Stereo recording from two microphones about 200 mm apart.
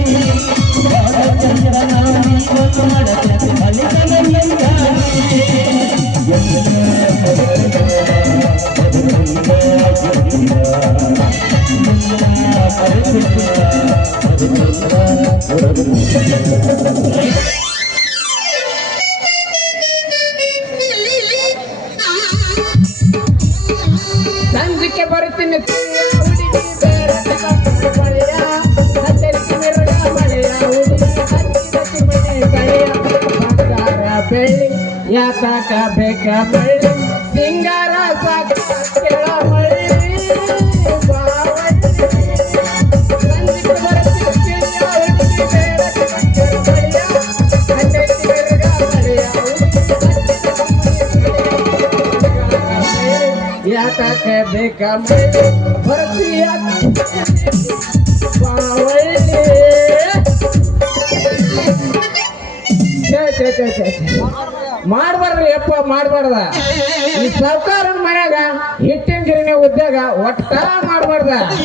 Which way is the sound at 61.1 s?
20° left (ahead or behind).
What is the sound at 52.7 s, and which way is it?
Music, 15° left (ahead or behind).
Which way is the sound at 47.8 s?
50° right (ahead or behind).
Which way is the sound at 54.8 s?
50° right (ahead or behind).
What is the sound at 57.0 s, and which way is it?
Music, 50° right (ahead or behind).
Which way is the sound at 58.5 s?
50° right (ahead or behind).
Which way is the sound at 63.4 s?
35° left (ahead or behind).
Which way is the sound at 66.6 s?
35° left (ahead or behind).